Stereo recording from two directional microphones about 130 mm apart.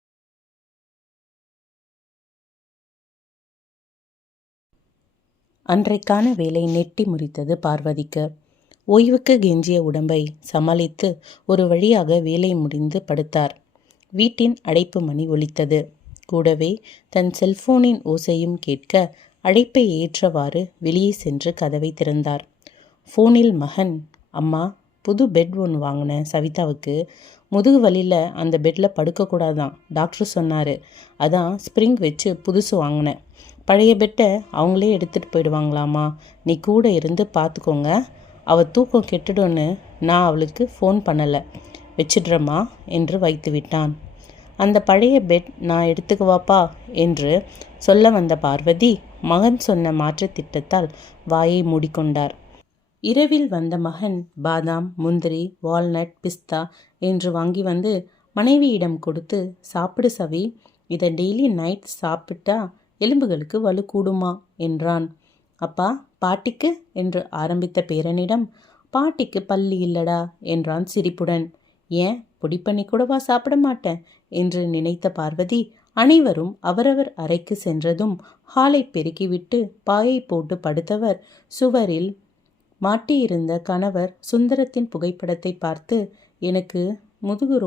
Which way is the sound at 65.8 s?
30° left (ahead or behind).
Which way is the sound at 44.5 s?
35° left (ahead or behind).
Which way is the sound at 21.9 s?
40° left (ahead or behind).